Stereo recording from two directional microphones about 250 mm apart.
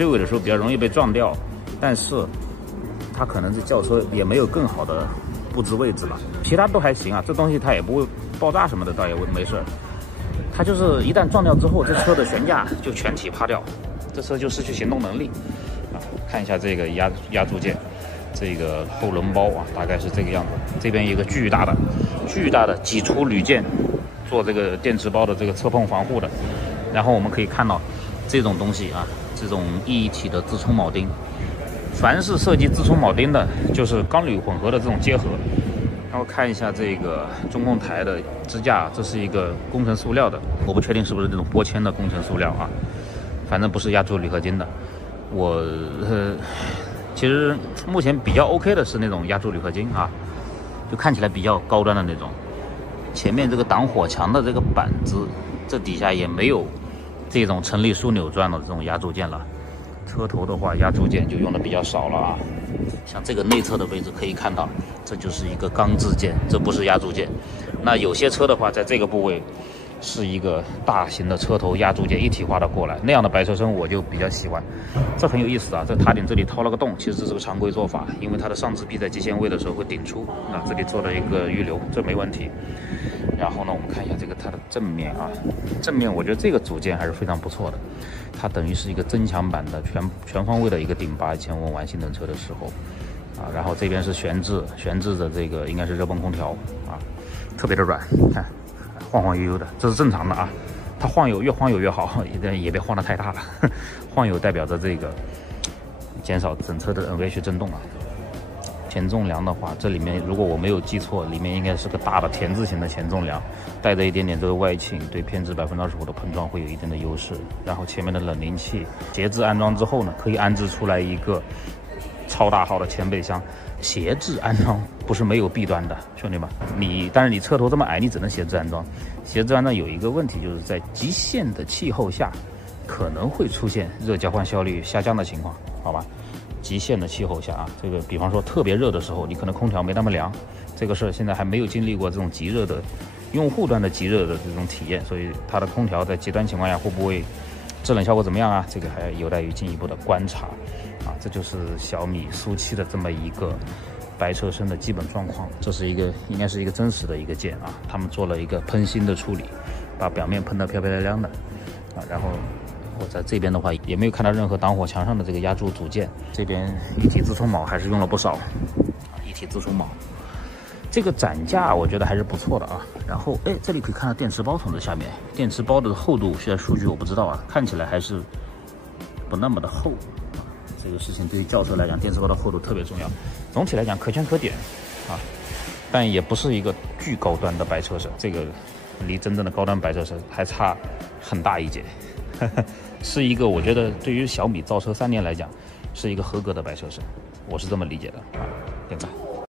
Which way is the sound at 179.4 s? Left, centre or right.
Centre.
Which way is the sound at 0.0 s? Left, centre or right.
Centre.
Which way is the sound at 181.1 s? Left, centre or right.
Centre.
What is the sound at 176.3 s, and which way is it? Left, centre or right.
Speech, centre.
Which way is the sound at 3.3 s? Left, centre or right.
Centre.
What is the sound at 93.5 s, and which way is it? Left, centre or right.
Speech, centre.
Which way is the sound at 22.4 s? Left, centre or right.
Centre.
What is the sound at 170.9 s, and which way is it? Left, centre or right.
Speech, centre.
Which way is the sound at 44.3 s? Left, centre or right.
Centre.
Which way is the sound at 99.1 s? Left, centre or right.
Centre.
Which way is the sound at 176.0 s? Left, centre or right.
Right.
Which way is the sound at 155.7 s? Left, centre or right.
Centre.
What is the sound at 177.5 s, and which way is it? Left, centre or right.
Speech, centre.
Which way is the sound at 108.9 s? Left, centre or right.
Centre.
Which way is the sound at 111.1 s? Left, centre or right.
Centre.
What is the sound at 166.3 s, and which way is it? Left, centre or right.
Speech, centre.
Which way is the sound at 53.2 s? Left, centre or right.
Centre.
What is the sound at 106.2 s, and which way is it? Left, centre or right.
Speech, centre.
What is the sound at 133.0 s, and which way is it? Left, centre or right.
Speech, centre.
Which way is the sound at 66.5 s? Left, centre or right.
Centre.